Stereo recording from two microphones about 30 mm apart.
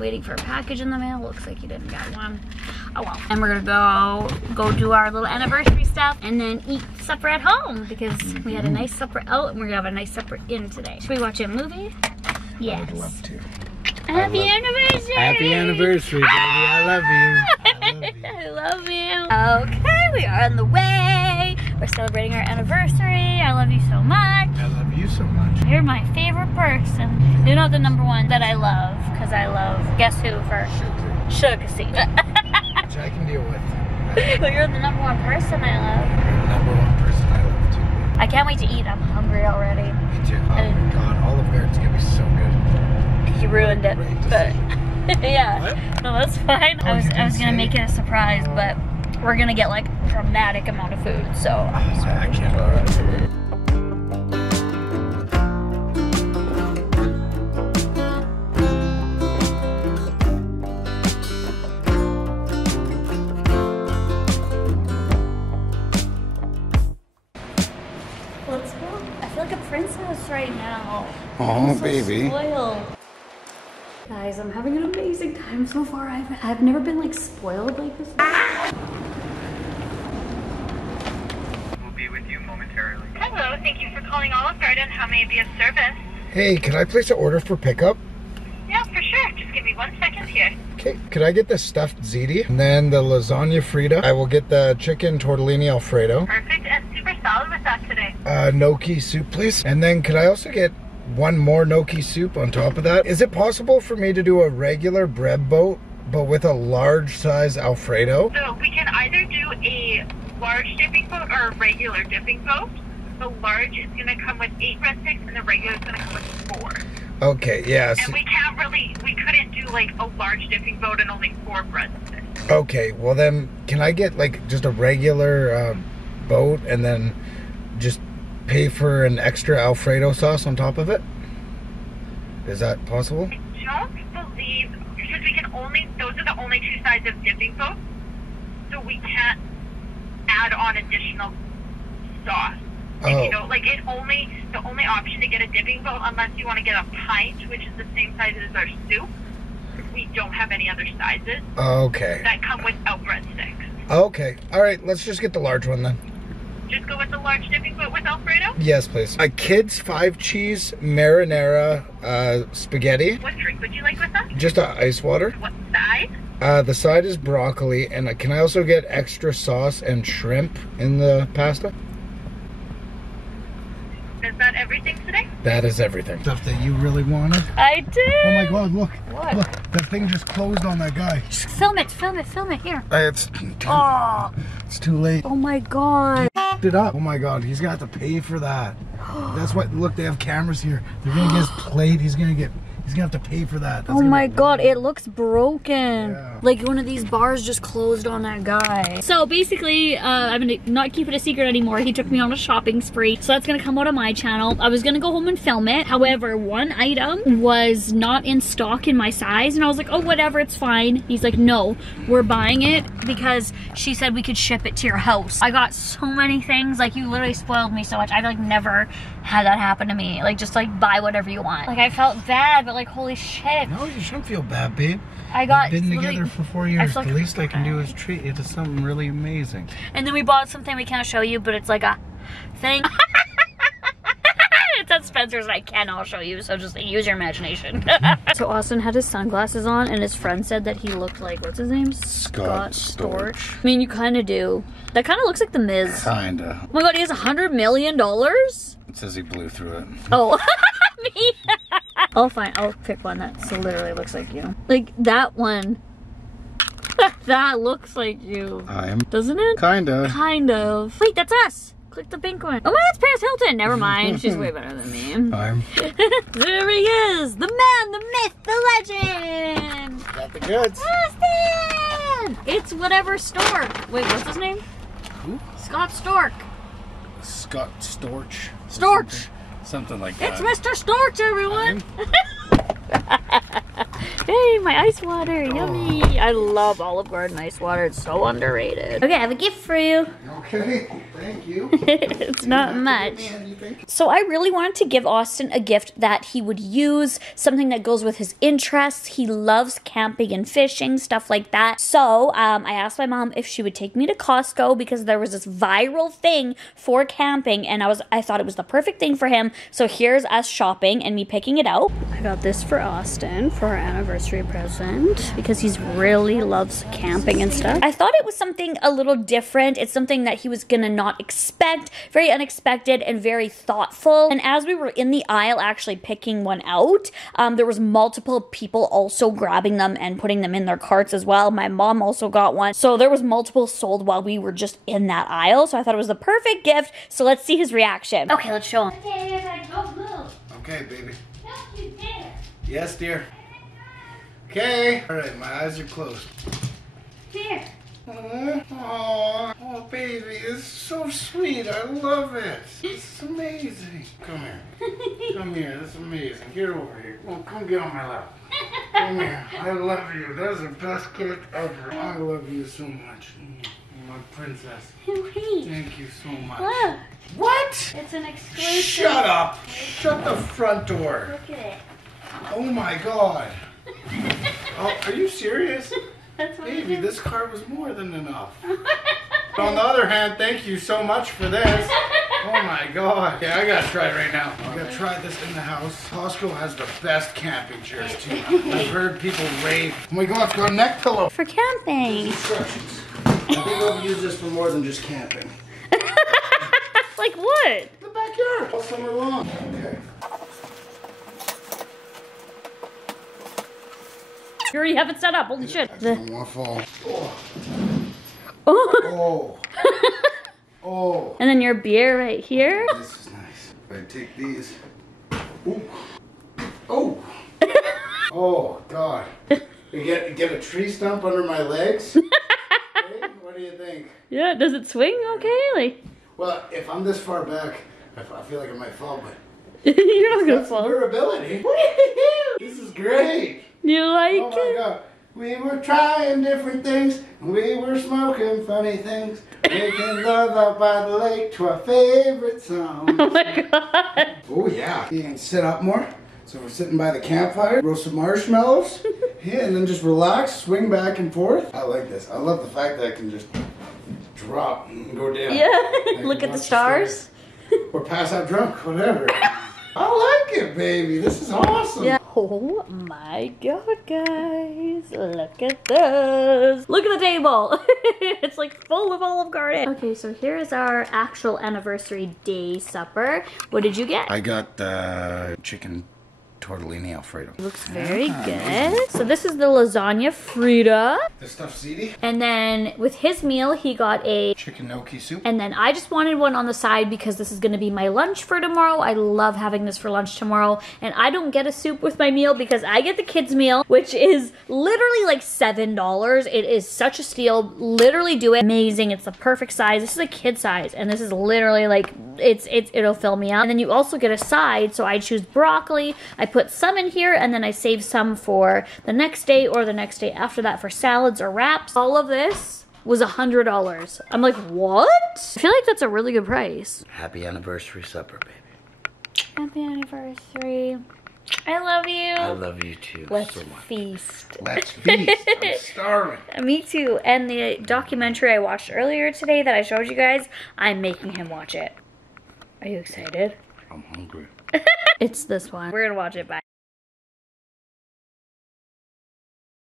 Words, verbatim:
Waiting for a package in the mail. Looks like you didn't get one. Oh well. And we're gonna go go do our little anniversary stuff and then eat supper at home because mm-hmm. we had a nice supper out and we're gonna have a nice supper in today. Should we watch a movie? Yes. I would love to. Happy love, anniversary! Happy anniversary, baby. I love you. I love you. I love you. Okay, we are on the way. We're celebrating our anniversary. I love you so much. I love you so much. You're my favorite person. You're not the number one that I love, because I love, guess who first? Sugar Seed. Which I can deal with. But you're the number one person I love. You're the number one person I love too. I can't wait to eat. I'm hungry already. Me too. Oh and my god, all of It's gonna be so good. You ruined it. But yeah. What? No, that's fine. Oh, I was I was gonna make it a surprise, but we're gonna get like a dramatic amount of food, so I'm just I can't go right. Let's go. I feel like a princess right now. Oh, I'm so baby. Spoiled. Guys, I'm having an amazing time so far. I've, I've never been like spoiled like this. We'll be with you momentarily. Hello, thank you for calling Olive Garden. How may I be of service? Hey, can I place an order for pickup? Yeah, for sure. Just give me one second here. Okay, could I get the stuffed ziti? And then the lasagna Frida. I will get the chicken tortellini Alfredo. Perfect, and super salad with that today. Uh, gnocchi soup, please. And then could I also get one more gnocchi soup on top of that? Is it possible for me to do a regular bread boat, but with a large size Alfredo? So we can either do a large dipping boat or a regular dipping boat. The large is gonna come with eight breadsticks and the regular is gonna come with four. Okay, yes. And we can't really, we couldn't do like a large dipping boat and only four breadsticks. Okay, well then, can I get like just a regular uh, boat and then just pay for an extra Alfredo sauce on top of it? Is that possible? I don't believe, because we can only, those are the only two sides of dipping boats, so we can't add on additional sauce. Oh. You know, like it only, the only option to get a dipping boat, unless you want to get a pint, which is the same size as our soup, we don't have any other sizes. Okay. That come without breadsticks. Okay. All right, let's just get the large one then. Just go with the large dipping boat with Alfredo? Yes, please. A kid's five cheese marinara uh, spaghetti. What drink would you like with that? Just a ice water. What side? Uh, the side is broccoli, and can I also get extra sauce and shrimp in the pasta? Is that everything today? That is everything. Stuff that you really wanted? I did! Oh my god, look. What? Look, that thing just closed on that guy. Just film it, film it, film it, here. Uh, it's, too, oh. it's too late. Oh my god. He it up. Oh my god, he's gonna have to pay for that. That's what, look, they have cameras here. They're gonna get his plate, he's gonna get, he's gonna have to pay for that. That's oh my god, it looks broken. Yeah. Like one of these bars just closed on that guy. So basically, uh, I'm gonna not keep it a secret anymore. He took me on a shopping spree. So that's gonna come out of my channel. I was gonna go home and film it. However, one item was not in stock in my size. And I was like, oh, whatever, it's fine. He's like, no, we're buying it because she said we could ship it to your house. I got so many things. Like, you literally spoiled me so much. I've like never had that happen to me. Like, just like buy whatever you want. Like, I felt bad, but like, holy shit. No, you shouldn't feel bad, babe. I got We've been together for four years. The least I can do is treat you to something really amazing. And then we bought something we can't show you, but it's like a thing. It's at Spencer's and I cannot show you, so just use your imagination. So Austin had his sunglasses on and his friend said that he looked like, what's his name? Scott, Scott Storch. Storch. I mean, you kind of do. That kind of looks like the Miz. Kinda. Oh my god, he has a hundred million dollars? It says he blew through it. Oh, me. I'll find, I'll pick one that so literally looks like you. Like that one. That looks like you. I'm. Doesn't it? Kinda. Kind of. Wait, that's us. Click the pink one. Oh my, that's Paris Hilton. Never mind. She's way better than me. I'm. There he is. The man, the myth, the legend. Got the goods. Austin! It's whatever Stork. Wait, what's his name? Who? Scott Stork. Scott Storch. Storch! Something, something like that. It's Mister Storch, everyone! Hey, my ice water, yummy! Oh. I love Olive Garden ice water, it's so underrated. Okay, I have a gift for you. Okay, thank you. It's not much. So I really wanted to give Austin a gift that he would use, something that goes with his interests. He loves camping and fishing, stuff like that. So um, I asked my mom if she would take me to Costco because there was this viral thing for camping, and I was I thought it was the perfect thing for him. So here's us shopping and me picking it out. I got this for Austin for our anniversary present because he really loves camping and stuff. I thought it was something a little different. It's something that he was gonna not expect, very unexpected and very thoughtful. And as we were in the aisle actually picking one out, um, there was multiple people also grabbing them and putting them in their carts as well. My mom also got one. So there was multiple sold while we were just in that aisle. So I thought it was the perfect gift. So let's see his reaction. Okay, let's show him. Okay, don't move. Okay, baby. Don't you dare. Yes, dear. Okay. All right, my eyes are closed. Here. Oh, oh, oh, baby, it's so sweet. I love it. It's amazing. Come here. Come here. That's amazing. Get over here. Oh, come get on my lap. Come here. I love you. That's the best gift ever. I love you so much. My princess. Wait. Thank you so much. Look. What? It's an exclusive. Shut up. Shut the front door. Look at it. Oh my God. Oh, are you serious? That's what Baby, this card was more than enough. On the other hand, thank you so much for this. Oh my God. Yeah, I gotta try it right now. I gotta try this in the house. Costco has the best camping chairs too. I've heard people rave. Oh my God, it's got a neck pillow. For camping. Instructions. I think I'll use this for more than just camping. Like what? The backyard. All summer long. Okay. You already have it set up. Holy yeah, shit. I don't want to fall. Oh. Oh. Oh. Oh. And then your beer right here. Oh, this is nice. If I take these. Ooh. Oh. Oh, God. You get, get a tree stump under my legs? Hey, what do you think? Yeah, does it swing okay? Like. Well, if I'm this far back, I feel like I might fall, but. You're not going to fall. Durability. This is great. You like it? Oh my God. We were trying different things. We were smoking funny things. Making love out by the lake to our favorite song. Oh my God. Oh yeah. You can sit up more. So we're sitting by the campfire, roast some marshmallows. Yeah, and then just relax, swing back and forth. I like this. I love the fact that I can just drop and go down. Yeah. Look at the stars. Or pass out drunk, whatever. I like it, baby. This is awesome. Yeah. Oh my God, guys. Look at this. Look at the table. It's like full of Olive Garden. Okay, so here is our actual anniversary day supper. What did you get? I got uh, chicken tortellini Alfredo. Looks very ah, good. So this is the lasagna Frida. The stuffed ziti. And then with his meal, he got a chicken gnocchi soup. And then I just wanted one on the side because this is going to be my lunch for tomorrow. I love having this for lunch tomorrow. And I don't get a soup with my meal because I get the kids' meal, which is literally like seven dollars. It is such a steal. Literally do it. Amazing. It's the perfect size. This is a kid size. And this is literally like, it's, it's it'll fill me up. And then you also get a side. So I choose broccoli. I put some in here and then I save some for the next day or the next day after that for salads or wraps. All of this was a hundred dollars. I'm like, what? I feel like that's a really good price. Happy anniversary supper, baby. Happy anniversary. I love you. I love you too. Let's so much. feast. Let's feast. I'm starving. Me too. And the documentary I watched earlier today that I showed you guys, I'm making him watch it. Are you excited? I'm hungry. It's this one. We're gonna watch it. Bye.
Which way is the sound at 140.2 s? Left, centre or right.
Centre.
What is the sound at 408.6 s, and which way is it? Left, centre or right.
Speech, left.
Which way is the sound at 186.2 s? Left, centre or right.
Centre.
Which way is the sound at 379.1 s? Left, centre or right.
Centre.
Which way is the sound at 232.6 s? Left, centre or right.
Centre.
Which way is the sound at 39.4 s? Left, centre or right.
Centre.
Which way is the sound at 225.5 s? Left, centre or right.
Centre.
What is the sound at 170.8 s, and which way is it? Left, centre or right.
Speech, right.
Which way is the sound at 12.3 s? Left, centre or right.
Centre.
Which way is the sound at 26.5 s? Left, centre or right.
Centre.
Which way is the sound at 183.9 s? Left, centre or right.
Centre.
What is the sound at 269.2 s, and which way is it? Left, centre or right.
Speech, centre.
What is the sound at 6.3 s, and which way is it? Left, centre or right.
Speech, centre.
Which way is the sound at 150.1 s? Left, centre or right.
Centre.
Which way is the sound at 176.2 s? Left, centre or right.
Right.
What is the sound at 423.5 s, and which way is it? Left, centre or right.
A man's voice, centre.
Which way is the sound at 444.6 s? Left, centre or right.
Centre.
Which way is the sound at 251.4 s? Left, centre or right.
Centre.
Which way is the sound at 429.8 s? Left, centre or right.
Right.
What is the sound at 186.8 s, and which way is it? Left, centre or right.
Speech, right.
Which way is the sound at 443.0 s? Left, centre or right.
Centre.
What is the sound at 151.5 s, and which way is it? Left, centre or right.
Speech, right.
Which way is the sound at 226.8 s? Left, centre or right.
Centre.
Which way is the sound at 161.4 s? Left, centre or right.
Right.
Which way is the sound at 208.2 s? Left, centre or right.
Left.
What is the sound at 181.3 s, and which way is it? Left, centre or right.
Speech, centre.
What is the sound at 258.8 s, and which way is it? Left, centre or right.
Speech, left.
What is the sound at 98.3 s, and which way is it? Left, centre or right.
Speech, right.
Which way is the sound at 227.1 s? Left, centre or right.
Right.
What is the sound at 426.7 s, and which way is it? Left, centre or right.
A man's voice, centre.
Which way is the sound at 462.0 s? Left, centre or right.
Left.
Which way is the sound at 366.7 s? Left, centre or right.
Centre.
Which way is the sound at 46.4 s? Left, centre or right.
Left.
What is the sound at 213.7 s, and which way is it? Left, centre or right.
A woman's voice, centre.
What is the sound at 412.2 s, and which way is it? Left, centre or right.
Speech, left.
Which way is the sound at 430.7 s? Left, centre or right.
Centre.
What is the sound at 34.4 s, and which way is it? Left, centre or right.
Speech, centre.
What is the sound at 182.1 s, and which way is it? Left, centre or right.
Speech, centre.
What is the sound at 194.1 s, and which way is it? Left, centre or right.
Speech, left.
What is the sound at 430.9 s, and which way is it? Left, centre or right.
A man's voice, centre.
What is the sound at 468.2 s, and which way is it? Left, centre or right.
A woman's voice, left.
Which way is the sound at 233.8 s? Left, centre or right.
Right.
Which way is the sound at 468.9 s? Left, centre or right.
Left.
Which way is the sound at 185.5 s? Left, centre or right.
Centre.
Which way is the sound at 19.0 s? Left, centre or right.
Centre.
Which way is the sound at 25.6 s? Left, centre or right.
Centre.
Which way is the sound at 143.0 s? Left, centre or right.
Right.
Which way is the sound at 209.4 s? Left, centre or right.
Left.